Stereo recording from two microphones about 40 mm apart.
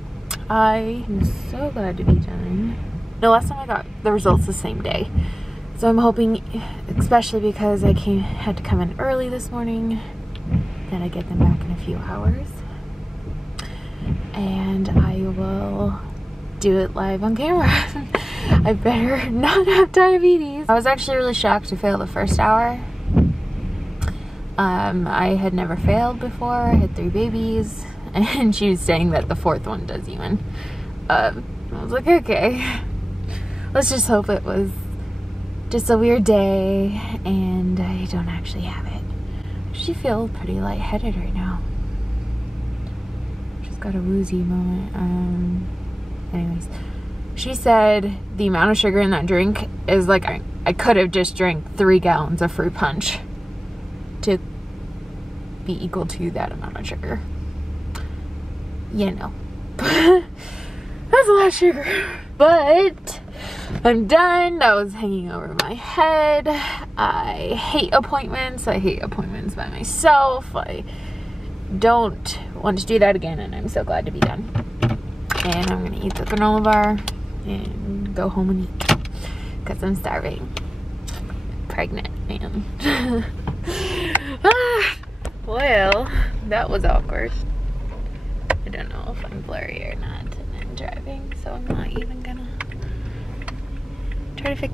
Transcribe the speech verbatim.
I am so glad to be done. The last time I got the results the same day. So I'm hoping, especially because I came, had to come in early this morning, that I get them back in a few hours. And I will do it live on camera. I better not have diabetes. I was actually really shocked to fail the first hour. Um, I had never failed before. I had three babies, and she was saying that the fourth one does even. Um, I was like, okay, let's just hope it was just a weird day and I don't actually have it. I actually feel pretty lightheaded right now. Just got a woozy moment. Um, anyways, she said the amount of sugar in that drink is like, I, I could have just drank three gallons of fruit punch to be equal to that amount of sugar. You know, that's a lot of sugar. But I'm done. That was hanging over my head. I hate appointments. I hate appointments by myself. I don't want to do that again, and I'm so glad to be done. And I'm gonna eat the granola bar and go home and eat because I'm starving. Pregnant, man. ah, well, that was awkward. I don't know if I'm blurry or not, and I'm driving, so I'm not even gonna try to fix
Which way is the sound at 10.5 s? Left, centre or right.
Centre.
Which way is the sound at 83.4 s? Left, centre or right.
Centre.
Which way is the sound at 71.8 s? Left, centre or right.
Centre.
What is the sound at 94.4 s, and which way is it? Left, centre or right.
Speech, right.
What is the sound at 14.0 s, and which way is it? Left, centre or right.
Speech, centre.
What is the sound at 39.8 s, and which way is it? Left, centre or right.
A woman's voice, centre.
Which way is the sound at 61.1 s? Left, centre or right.
Centre.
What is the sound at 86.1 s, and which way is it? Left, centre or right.
Speech, centre.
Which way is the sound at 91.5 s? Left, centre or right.
Centre.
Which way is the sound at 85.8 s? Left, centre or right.
Right.